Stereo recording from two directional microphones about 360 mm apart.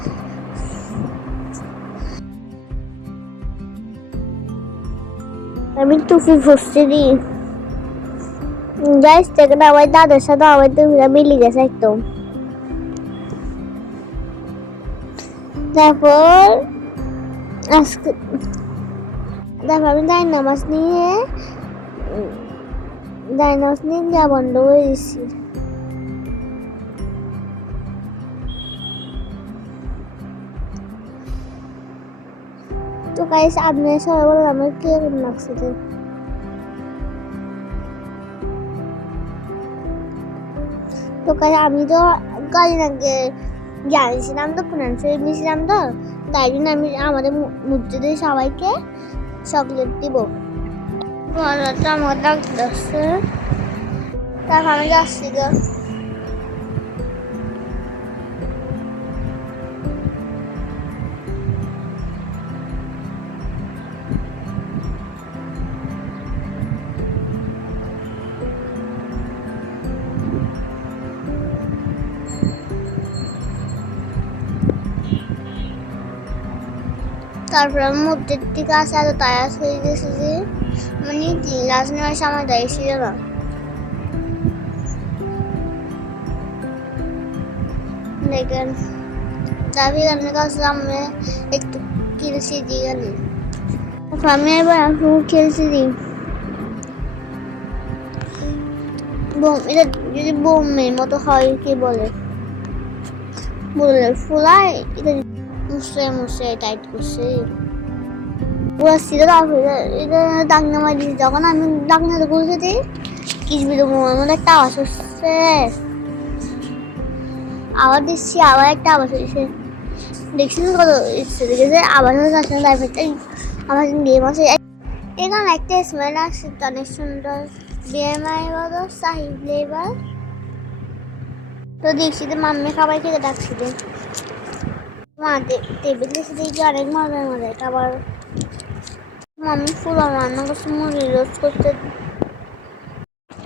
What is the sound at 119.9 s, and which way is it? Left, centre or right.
A child's voice, centre.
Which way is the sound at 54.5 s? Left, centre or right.
Centre.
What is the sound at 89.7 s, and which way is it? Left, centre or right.
A child's voice, centre.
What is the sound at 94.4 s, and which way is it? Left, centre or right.
A child's voice, centre.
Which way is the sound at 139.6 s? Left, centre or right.
Centre.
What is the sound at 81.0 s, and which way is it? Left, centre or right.
A child's voice, centre.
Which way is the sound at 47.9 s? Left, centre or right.
Centre.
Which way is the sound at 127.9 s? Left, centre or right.
Centre.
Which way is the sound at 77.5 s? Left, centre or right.
Centre.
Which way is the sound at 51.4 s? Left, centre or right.
Centre.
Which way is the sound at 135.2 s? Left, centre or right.
Centre.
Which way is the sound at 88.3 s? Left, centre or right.
Centre.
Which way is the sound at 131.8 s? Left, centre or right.
Centre.